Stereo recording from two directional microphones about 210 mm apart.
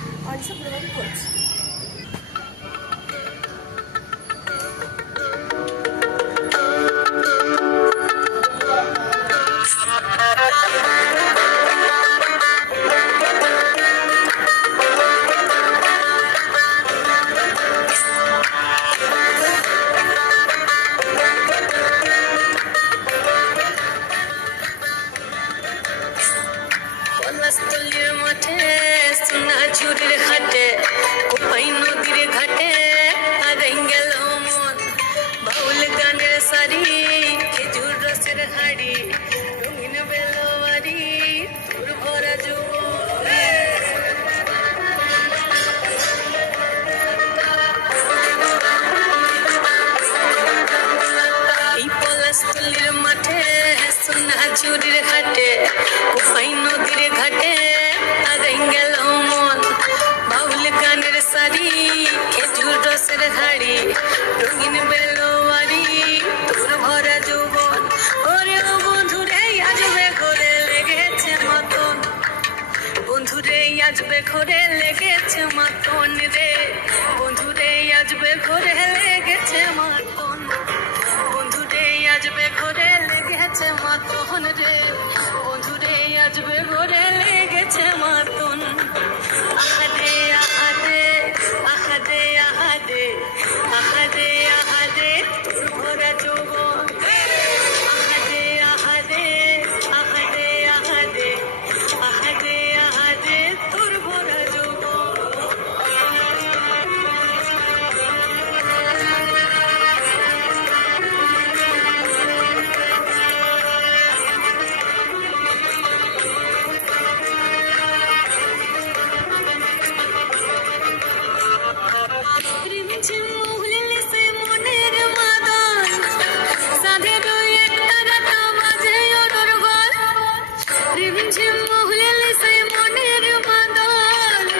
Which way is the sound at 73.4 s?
45° left (ahead or behind).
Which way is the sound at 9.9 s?
55° left (ahead or behind).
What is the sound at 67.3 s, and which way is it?
Music, 45° left (ahead or behind).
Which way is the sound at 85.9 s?
20° left (ahead or behind).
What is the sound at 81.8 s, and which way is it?
Music, 5° right (ahead or behind).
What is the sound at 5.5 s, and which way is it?
Music, 55° left (ahead or behind).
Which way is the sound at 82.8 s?
10° left (ahead or behind).